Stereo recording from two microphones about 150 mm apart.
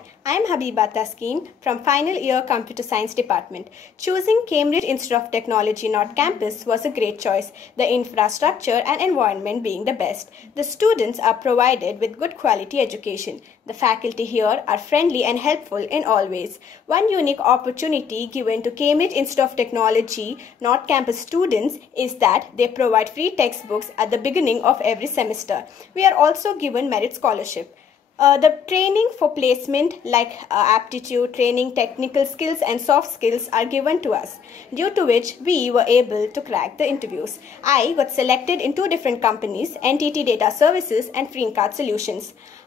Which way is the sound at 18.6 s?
20° right (ahead or behind).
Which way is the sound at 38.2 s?
50° left (ahead or behind).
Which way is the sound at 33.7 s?
20° right (ahead or behind).